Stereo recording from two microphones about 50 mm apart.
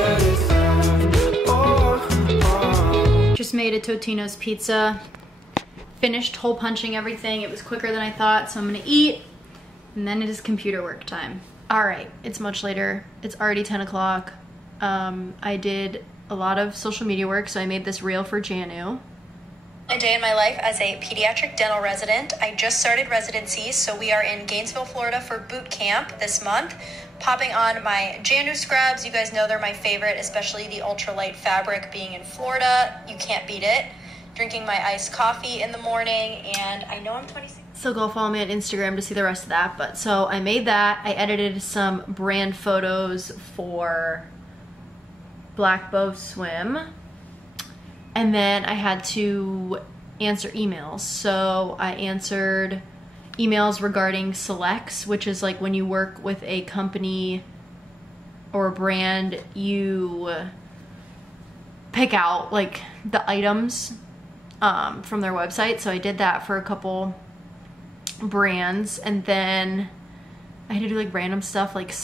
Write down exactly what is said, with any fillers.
Just made a Totino's pizza. Finished hole punching everything. It was quicker than I thought, so I'm gonna eat, and then it is computer work time. All right, it's much later. It's already ten o'clock. Um, I did a lot of social media work, so I made this reel for Janu. A day in my life as a pediatric dental resident. I just started residency, so we are in Gainesville, Florida for boot camp this month. Popping on my Janu scrubs. You guys know they're my favorite, especially the ultralight fabric. Being in Florida, you can't beat it. Drinking my iced coffee in the morning, and I know I'm twenty-six. So go follow me on Instagram to see the rest of that. But so I made that. I edited some brand photos for Black Bow Swim. And then I had to answer emails. So I answered emails regarding selects, which is like when you work with a company or a brand, you pick out like the items um, from their website. So I did that for a couple brands, and then I had to do like random stuff like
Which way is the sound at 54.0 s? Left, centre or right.
Centre.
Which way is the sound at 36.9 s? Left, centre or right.
Left.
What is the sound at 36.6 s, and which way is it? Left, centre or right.
Music, left.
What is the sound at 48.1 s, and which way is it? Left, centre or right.
A woman's voice, centre.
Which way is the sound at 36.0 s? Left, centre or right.
Centre.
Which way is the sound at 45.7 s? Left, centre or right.
Centre.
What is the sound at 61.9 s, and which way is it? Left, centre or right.
A woman's voice, centre.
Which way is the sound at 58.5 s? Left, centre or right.
Centre.